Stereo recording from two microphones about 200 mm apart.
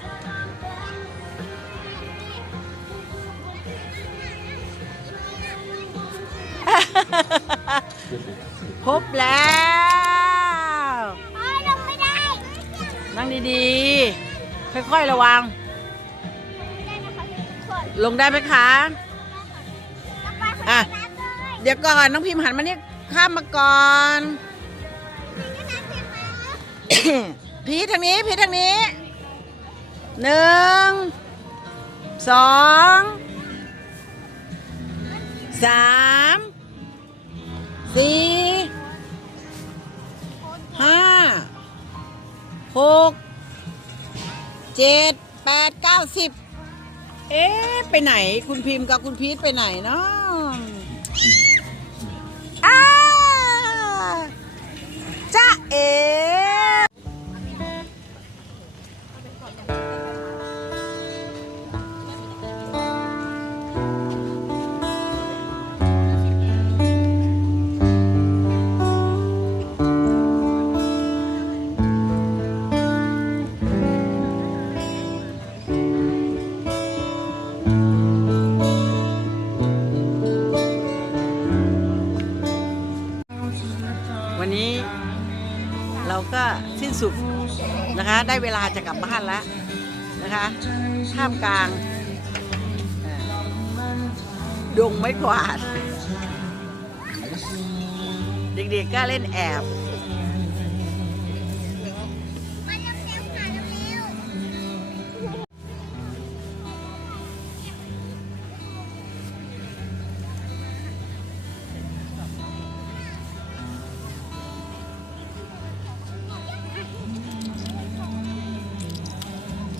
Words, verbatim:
พบแล้วลงไม่ได้นั่งดีๆค่อยๆระวังลงได้ไหมคะอ่ะเดี๋ยวก่อนน้องพิมพ์หันมาเนี่ยข้ามมาก่อนพีทางนี้พีทางนี้หนึ่งสองสามสี่ห้าหกเจ็ดแปดเก้าสิบเอ๊ะไปไหนคุณพิมพ์กับคุณพีทไปไหนเนาะอ้าจ้าเอ๋วันนี้เราก็สิ้นสุดนะคะได้เวลาจะกลับบ้านแล้วนะคะท่ามกลางดงไม้กวาดเด็กๆก็เล่นแอบ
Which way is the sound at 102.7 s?
45° left (ahead or behind).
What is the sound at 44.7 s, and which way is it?
Speech, 25° left (ahead or behind).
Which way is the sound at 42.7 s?
25° left (ahead or behind).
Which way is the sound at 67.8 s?
10° left (ahead or behind).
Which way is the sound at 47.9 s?
35° left (ahead or behind).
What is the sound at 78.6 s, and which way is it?
Music, 30° left (ahead or behind).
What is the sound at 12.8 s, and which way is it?
Music, 5° right (ahead or behind).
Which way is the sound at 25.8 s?
10° right (ahead or behind).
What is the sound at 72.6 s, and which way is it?
Music, centre (ahead or behind).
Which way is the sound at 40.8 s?
30° left (ahead or behind).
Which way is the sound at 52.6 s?
10° left (ahead or behind).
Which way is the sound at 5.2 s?
50° right (ahead or behind).